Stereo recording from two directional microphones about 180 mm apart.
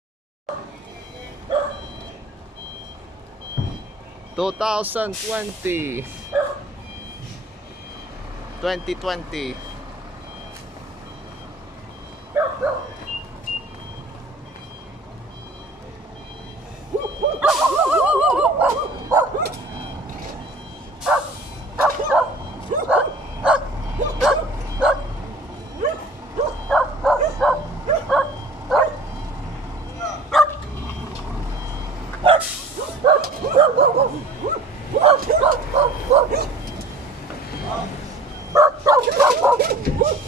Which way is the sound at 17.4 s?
5° right (ahead or behind).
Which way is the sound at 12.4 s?
15° right (ahead or behind).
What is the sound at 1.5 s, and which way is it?
Bow-wow, 25° right (ahead or behind).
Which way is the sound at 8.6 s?
Centre (ahead or behind).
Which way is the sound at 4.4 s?
5° right (ahead or behind).